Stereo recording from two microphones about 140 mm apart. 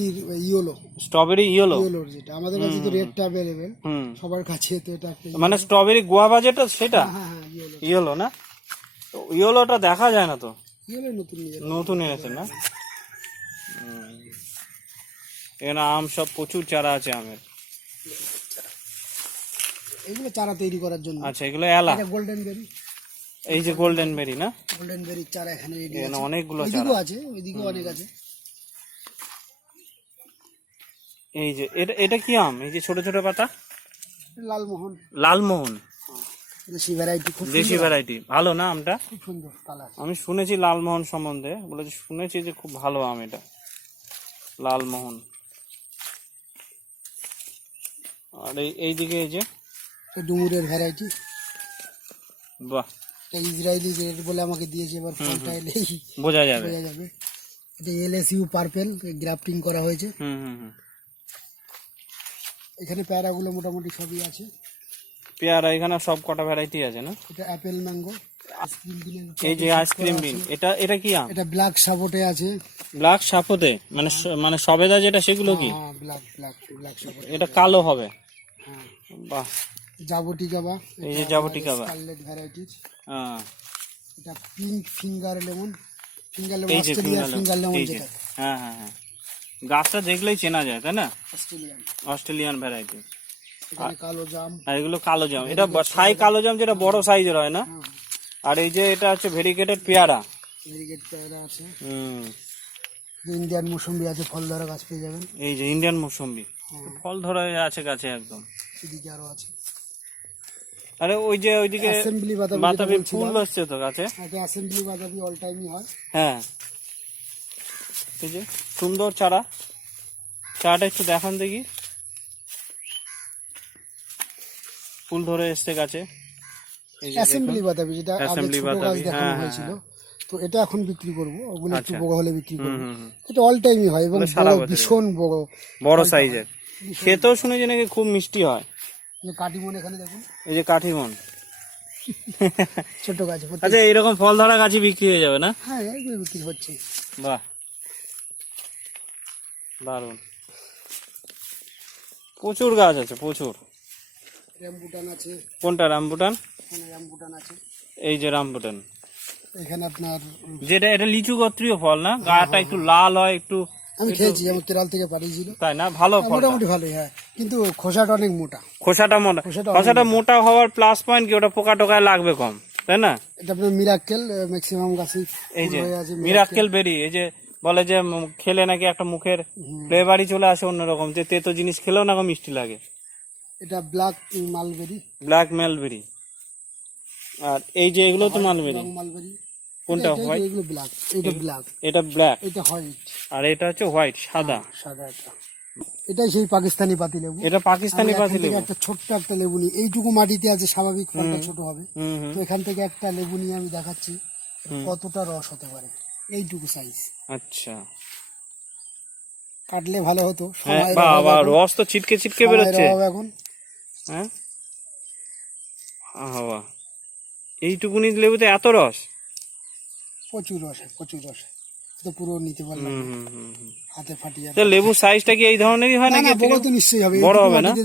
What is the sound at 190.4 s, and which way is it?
Speech, 35° right (ahead or behind).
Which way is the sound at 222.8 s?
15° left (ahead or behind).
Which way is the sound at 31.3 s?
20° left (ahead or behind).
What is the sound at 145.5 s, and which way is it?
Speech, centre (ahead or behind).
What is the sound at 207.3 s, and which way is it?
Speech, 25° left (ahead or behind).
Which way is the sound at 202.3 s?
65° left (ahead or behind).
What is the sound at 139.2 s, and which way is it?
Speech, 5° right (ahead or behind).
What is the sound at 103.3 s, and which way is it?
Speech, 45° left (ahead or behind).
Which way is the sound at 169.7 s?
20° left (ahead or behind).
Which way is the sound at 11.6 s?
20° left (ahead or behind).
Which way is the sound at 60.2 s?
10° left (ahead or behind).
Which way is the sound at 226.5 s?
65° left (ahead or behind).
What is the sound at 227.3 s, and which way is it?
Speech, 15° left (ahead or behind).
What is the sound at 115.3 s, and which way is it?
Speech, 75° right (ahead or behind).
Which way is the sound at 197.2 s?
25° left (ahead or behind).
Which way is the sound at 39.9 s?
20° left (ahead or behind).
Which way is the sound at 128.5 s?
15° left (ahead or behind).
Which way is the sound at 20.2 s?
65° left (ahead or behind).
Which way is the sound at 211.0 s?
10° left (ahead or behind).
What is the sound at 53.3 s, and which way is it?
Speech, 55° left (ahead or behind).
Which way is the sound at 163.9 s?
90° left.